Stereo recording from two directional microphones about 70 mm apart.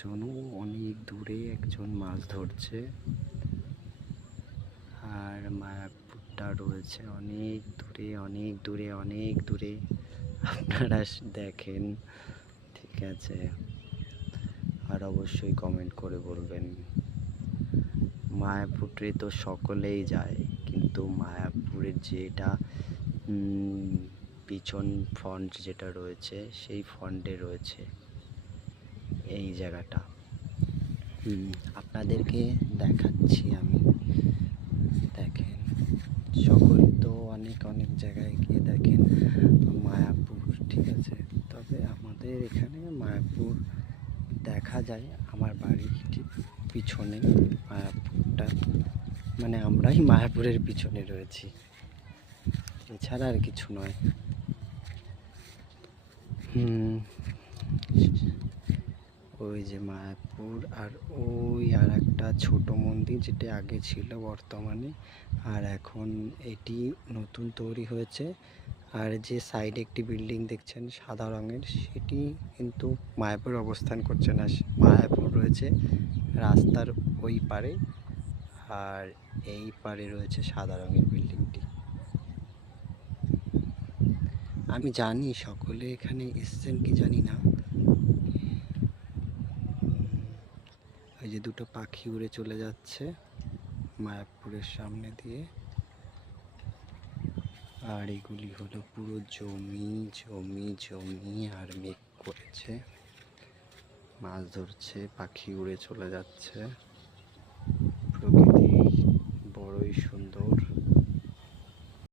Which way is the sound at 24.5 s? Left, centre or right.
Centre.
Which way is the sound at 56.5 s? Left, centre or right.
Left.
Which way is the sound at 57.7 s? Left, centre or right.
Centre.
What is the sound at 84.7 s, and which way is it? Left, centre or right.
Speech, centre.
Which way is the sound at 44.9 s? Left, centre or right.
Centre.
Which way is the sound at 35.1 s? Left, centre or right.
Centre.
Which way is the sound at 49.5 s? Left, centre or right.
Centre.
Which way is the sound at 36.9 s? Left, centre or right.
Centre.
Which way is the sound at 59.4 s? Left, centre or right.
Centre.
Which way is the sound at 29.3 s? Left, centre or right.
Centre.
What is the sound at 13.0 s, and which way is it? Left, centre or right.
Speech, centre.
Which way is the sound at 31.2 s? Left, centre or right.
Right.